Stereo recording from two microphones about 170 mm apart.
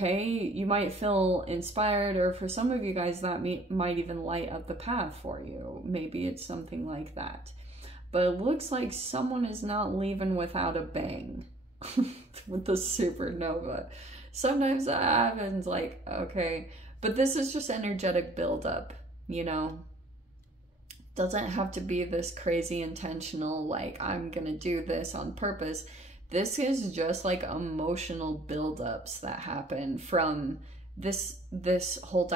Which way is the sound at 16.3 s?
40° right (ahead or behind).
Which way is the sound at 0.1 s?
40° right (ahead or behind).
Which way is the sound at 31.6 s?
40° right (ahead or behind).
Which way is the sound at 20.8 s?
40° right (ahead or behind).